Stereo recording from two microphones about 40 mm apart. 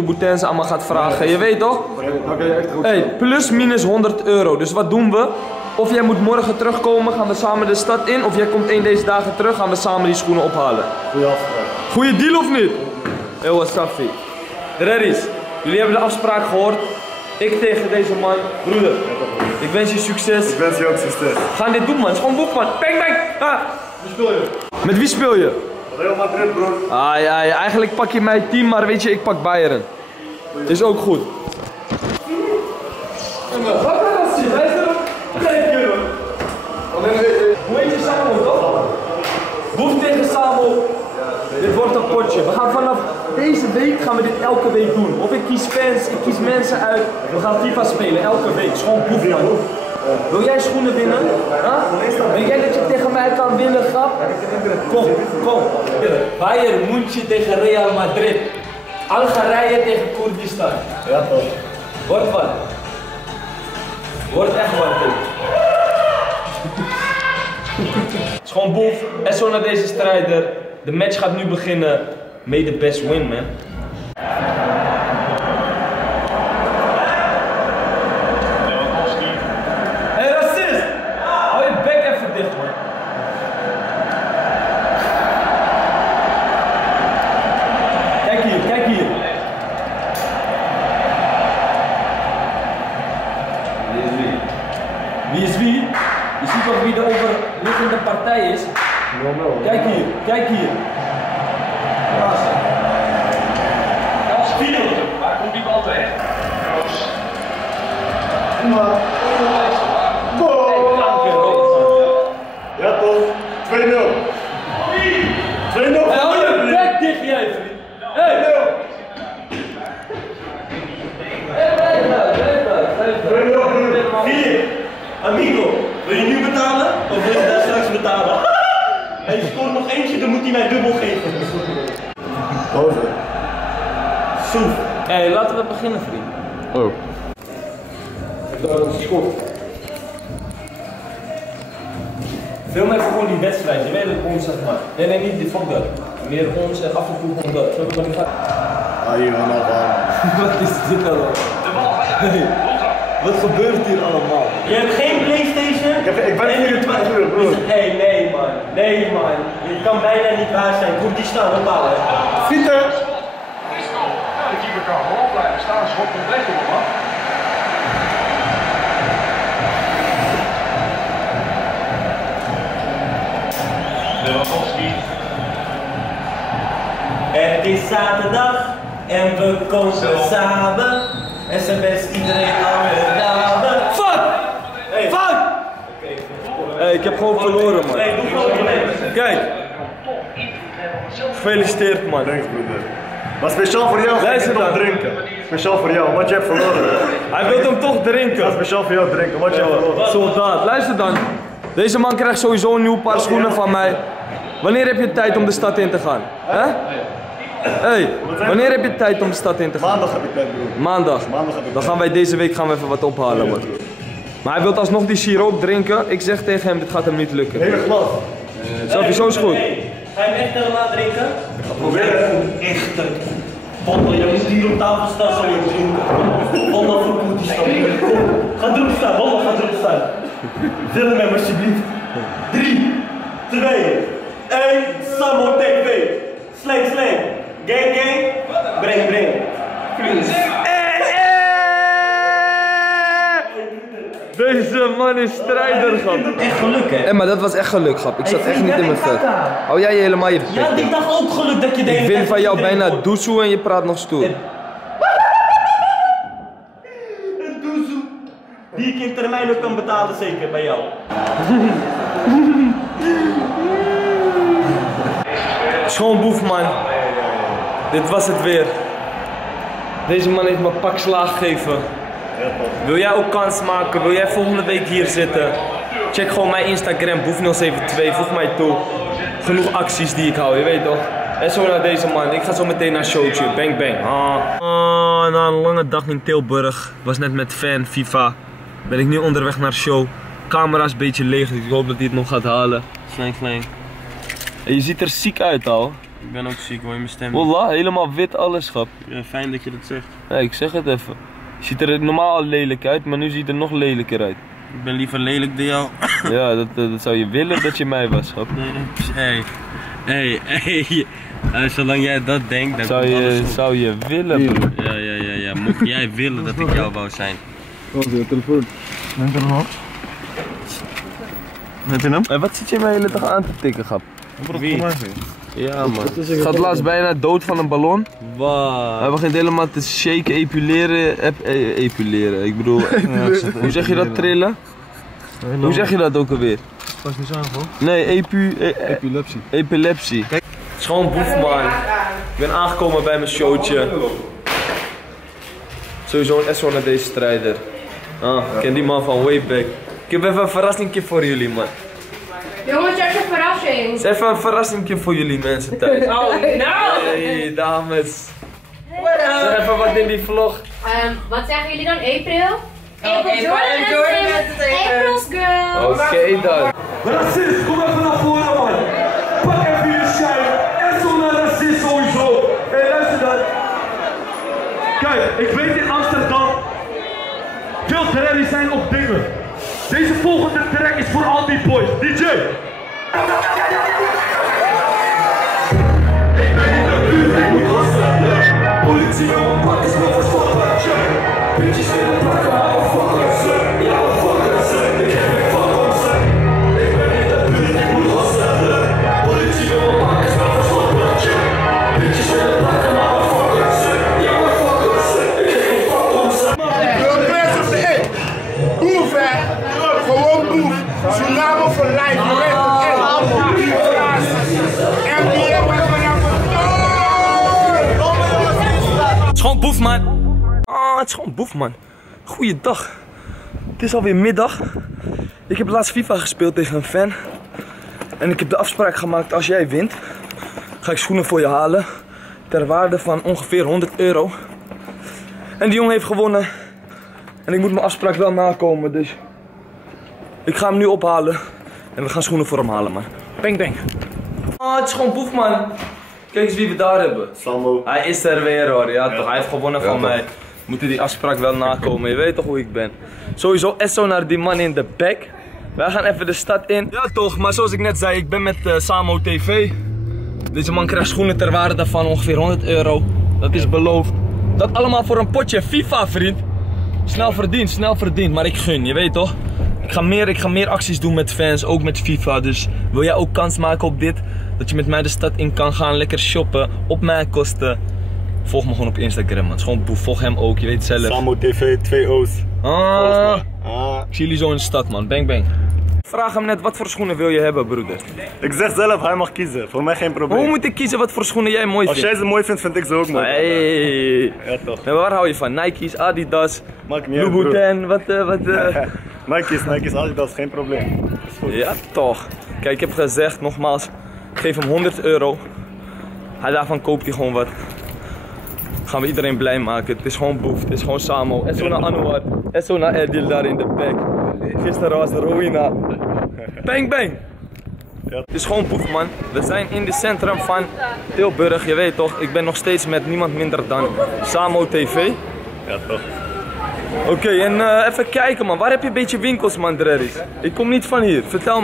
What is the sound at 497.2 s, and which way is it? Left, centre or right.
Speech, centre.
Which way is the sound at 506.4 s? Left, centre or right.
Centre.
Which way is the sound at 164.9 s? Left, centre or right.
Centre.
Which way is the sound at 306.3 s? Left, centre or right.
Right.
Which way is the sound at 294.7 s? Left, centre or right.
Right.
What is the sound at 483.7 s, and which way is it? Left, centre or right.
Speech, centre.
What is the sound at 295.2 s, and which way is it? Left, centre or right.
Speech, right.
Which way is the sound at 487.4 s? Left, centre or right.
Left.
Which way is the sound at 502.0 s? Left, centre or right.
Centre.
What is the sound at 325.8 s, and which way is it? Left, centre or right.
Speech, centre.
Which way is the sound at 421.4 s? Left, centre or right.
Centre.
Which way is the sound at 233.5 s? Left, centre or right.
Left.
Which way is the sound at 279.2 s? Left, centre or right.
Centre.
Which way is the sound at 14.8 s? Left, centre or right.
Centre.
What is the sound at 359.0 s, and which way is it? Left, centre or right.
A man's voice, centre.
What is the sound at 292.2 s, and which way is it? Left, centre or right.
Speech, centre.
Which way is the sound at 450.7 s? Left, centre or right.
Centre.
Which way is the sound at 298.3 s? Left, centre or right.
Right.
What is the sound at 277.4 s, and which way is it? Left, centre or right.
Speech, centre.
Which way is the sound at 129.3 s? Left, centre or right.
Centre.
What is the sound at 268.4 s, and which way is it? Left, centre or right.
A man's voice, centre.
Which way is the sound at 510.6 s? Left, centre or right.
Left.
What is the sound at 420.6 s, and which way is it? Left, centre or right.
Music, centre.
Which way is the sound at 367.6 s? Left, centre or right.
Left.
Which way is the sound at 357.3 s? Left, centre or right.
Centre.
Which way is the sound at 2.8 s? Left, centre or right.
Centre.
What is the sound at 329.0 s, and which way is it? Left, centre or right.
Speech, centre.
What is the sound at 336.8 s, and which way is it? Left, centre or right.
Speech, left.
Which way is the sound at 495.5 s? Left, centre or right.
Centre.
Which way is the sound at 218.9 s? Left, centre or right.
Left.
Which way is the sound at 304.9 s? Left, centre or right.
Centre.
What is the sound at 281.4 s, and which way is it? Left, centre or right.
A man's voice, centre.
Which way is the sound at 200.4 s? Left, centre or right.
Left.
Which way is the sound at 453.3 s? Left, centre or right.
Centre.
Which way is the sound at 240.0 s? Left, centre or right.
Left.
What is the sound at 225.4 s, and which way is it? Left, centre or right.
A man's voice, left.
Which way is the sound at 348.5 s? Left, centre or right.
Left.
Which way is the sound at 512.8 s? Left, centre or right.
Right.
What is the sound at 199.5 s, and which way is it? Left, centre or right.
A man's voice, left.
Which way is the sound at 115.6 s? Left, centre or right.
Centre.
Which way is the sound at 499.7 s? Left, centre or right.
Centre.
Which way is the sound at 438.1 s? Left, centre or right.
Right.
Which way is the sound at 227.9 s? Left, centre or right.
Left.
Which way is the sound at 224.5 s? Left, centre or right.
Left.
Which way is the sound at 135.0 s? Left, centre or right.
Left.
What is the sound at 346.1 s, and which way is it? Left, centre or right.
Speech, left.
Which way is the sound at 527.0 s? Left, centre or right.
Centre.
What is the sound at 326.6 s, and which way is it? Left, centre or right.
Speech, left.